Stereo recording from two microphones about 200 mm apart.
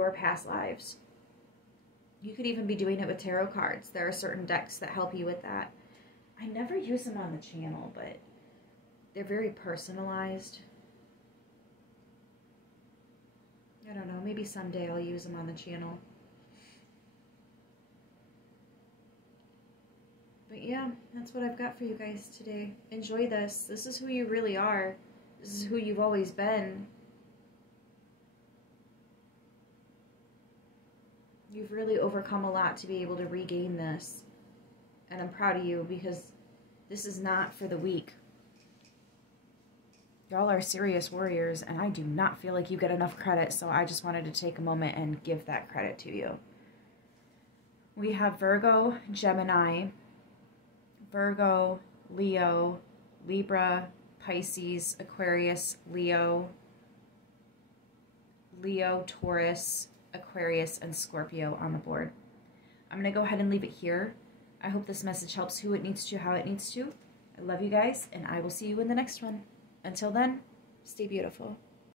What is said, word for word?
your past lives. You could even be doing it with tarot cards. There are certain decks that help you with that. I never use them on the channel, but they're very personalized. I don't know, maybe someday I'll use them on the channel. But yeah, that's what I've got for you guys today. Enjoy this. This is who you really are. This is who you've always been. You've really overcome a lot to be able to regain this. And I'm proud of you, because this is not for the weak. Y'all are serious warriors, and I do not feel like you get enough credit, so I just wanted to take a moment and give that credit to you. We have Virgo, Gemini, Virgo, Leo, Libra, Pisces, Aquarius, Leo, Leo, Taurus, Aquarius, and Scorpio on the board. I'm going to go ahead and leave it here. I hope this message helps who it needs to, how it needs to. I love you guys, and I will see you in the next one. Until then, stay beautiful.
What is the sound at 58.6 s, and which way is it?
Speech, 55° left (ahead or behind).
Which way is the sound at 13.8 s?
50° left (ahead or behind).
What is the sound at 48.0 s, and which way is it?
Speech, 55° left (ahead or behind).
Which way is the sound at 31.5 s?
50° left (ahead or behind).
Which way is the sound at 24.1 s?
50° left (ahead or behind).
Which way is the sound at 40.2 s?
65° left (ahead or behind).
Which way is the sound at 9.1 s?
50° left (ahead or behind).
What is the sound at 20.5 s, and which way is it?
Speech, 50° left (ahead or behind).